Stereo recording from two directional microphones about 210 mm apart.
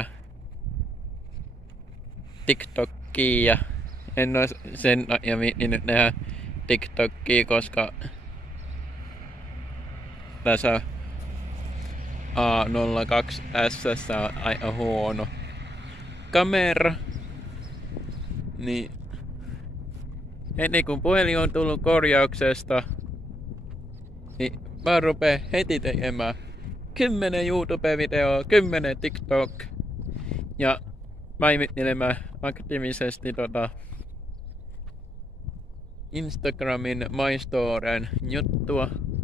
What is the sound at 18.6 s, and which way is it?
Speech, centre (ahead or behind).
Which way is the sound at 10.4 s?
5° left (ahead or behind).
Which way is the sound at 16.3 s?
Centre (ahead or behind).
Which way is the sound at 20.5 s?
5° left (ahead or behind).